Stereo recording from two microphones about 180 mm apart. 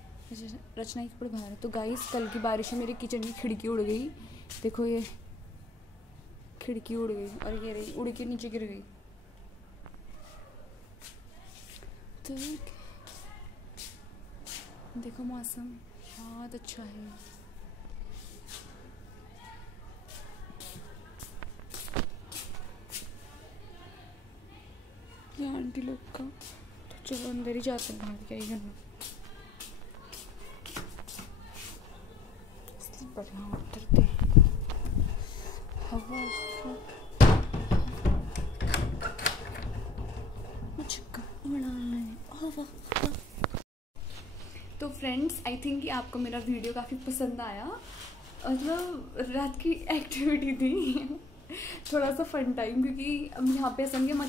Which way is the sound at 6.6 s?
15° left (ahead or behind).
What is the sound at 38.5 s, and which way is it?
Mechanisms, 70° left (ahead or behind).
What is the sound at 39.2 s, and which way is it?
Mechanisms, 50° left (ahead or behind).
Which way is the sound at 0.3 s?
15° left (ahead or behind).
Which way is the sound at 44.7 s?
15° left (ahead or behind).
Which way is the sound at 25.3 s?
25° left (ahead or behind).